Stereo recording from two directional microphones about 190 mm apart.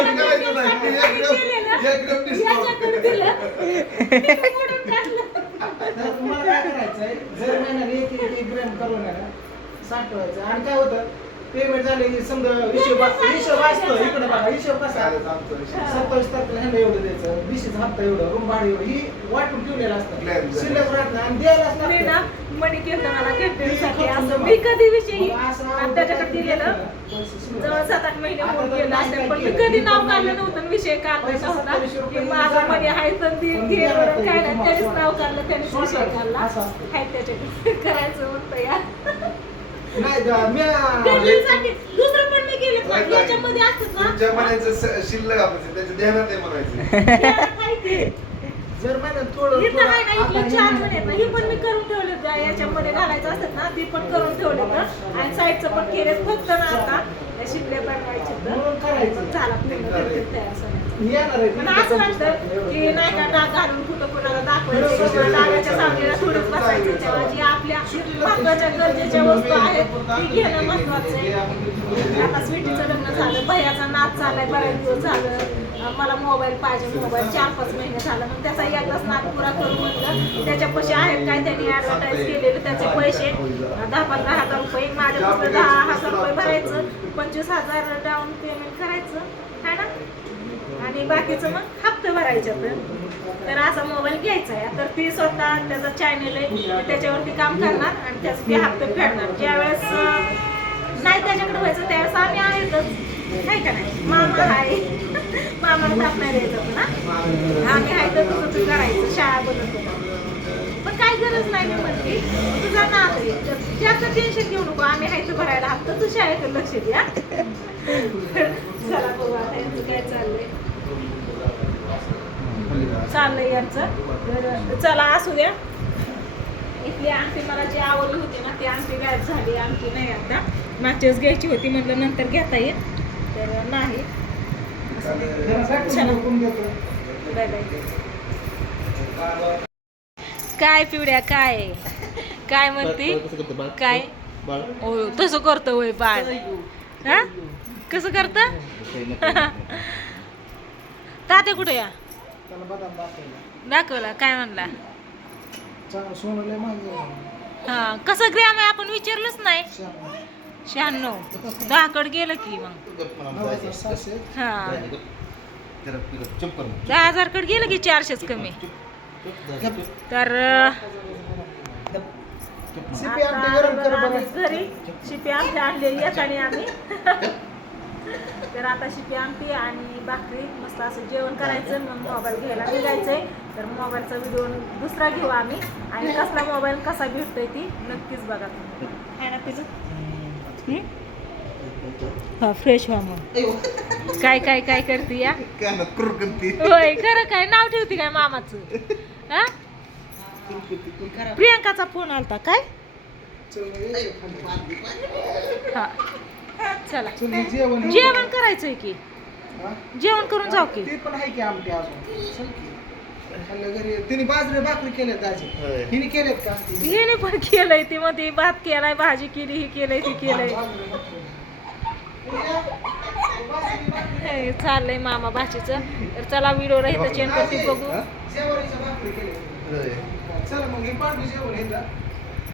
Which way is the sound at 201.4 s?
10° left (ahead or behind).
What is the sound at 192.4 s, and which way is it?
A woman's voice, 45° left (ahead or behind).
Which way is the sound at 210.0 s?
15° left (ahead or behind).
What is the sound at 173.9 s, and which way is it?
Speech, 5° left (ahead or behind).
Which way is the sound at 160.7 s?
5° left (ahead or behind).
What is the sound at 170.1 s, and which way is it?
A woman's voice, 5° left (ahead or behind).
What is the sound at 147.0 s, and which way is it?
A woman's voice, 15° left (ahead or behind).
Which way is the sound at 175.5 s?
10° left (ahead or behind).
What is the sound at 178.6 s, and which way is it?
A woman's voice, 10° left (ahead or behind).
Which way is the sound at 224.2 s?
Centre (ahead or behind).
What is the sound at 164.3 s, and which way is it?
A woman's voice, 10° left (ahead or behind).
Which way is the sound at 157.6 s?
5° left (ahead or behind).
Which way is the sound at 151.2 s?
15° left (ahead or behind).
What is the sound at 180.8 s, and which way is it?
A woman's voice, 20° left (ahead or behind).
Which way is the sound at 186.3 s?
10° left (ahead or behind).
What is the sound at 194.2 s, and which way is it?
A woman's voice, 5° right (ahead or behind).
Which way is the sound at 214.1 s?
65° left (ahead or behind).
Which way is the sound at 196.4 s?
Centre (ahead or behind).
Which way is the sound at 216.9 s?
15° left (ahead or behind).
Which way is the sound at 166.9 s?
Centre (ahead or behind).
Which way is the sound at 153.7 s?
5° left (ahead or behind).